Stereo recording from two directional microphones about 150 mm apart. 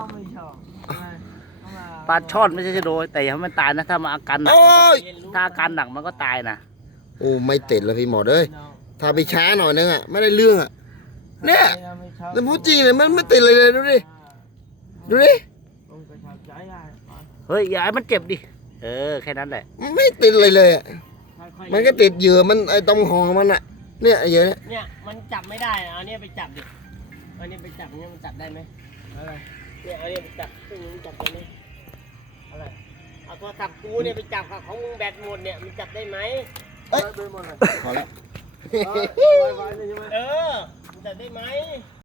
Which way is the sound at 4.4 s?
90° left.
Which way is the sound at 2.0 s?
15° left (ahead or behind).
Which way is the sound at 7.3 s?
90° left.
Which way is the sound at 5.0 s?
25° left (ahead or behind).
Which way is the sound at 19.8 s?
80° left.